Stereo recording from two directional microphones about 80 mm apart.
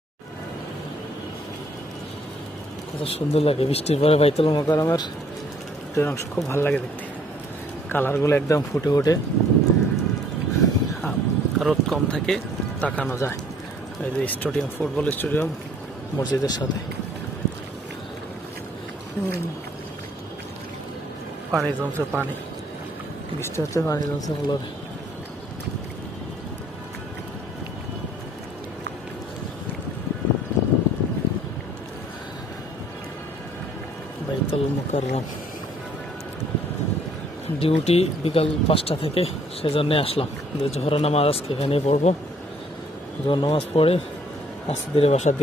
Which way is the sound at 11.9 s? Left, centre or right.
Centre.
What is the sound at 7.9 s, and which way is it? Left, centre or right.
A man's voice, left.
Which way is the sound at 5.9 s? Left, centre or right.
Left.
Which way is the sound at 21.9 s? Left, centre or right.
Right.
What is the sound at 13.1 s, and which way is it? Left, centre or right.
A man's voice, left.